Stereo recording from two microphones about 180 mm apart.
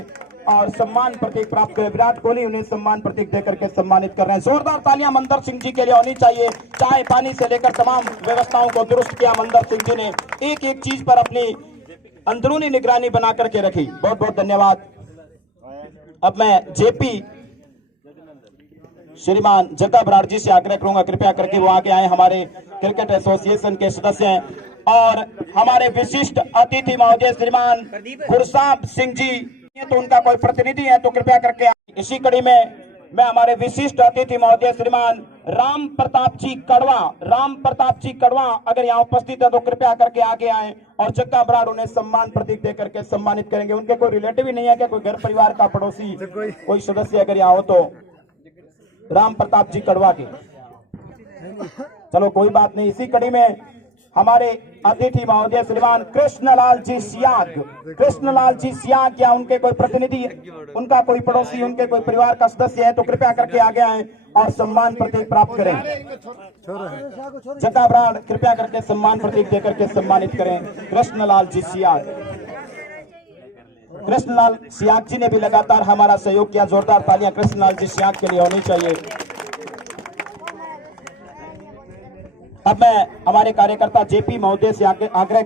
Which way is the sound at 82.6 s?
35° left (ahead or behind).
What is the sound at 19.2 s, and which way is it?
Speech, 35° left (ahead or behind).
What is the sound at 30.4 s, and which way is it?
Speech, 75° left (ahead or behind).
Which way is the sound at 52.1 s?
35° left (ahead or behind).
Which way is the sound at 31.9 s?
35° left (ahead or behind).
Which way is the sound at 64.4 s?
35° left (ahead or behind).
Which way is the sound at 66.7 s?
25° left (ahead or behind).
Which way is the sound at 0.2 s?
35° left (ahead or behind).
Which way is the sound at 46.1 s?
15° left (ahead or behind).